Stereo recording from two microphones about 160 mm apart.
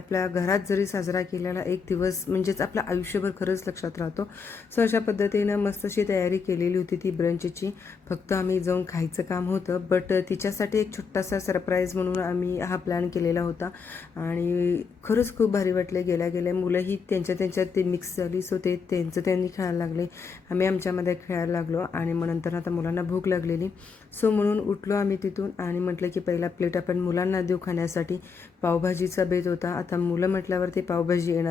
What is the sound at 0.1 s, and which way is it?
Speech, 20° left (ahead or behind).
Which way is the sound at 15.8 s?
20° left (ahead or behind).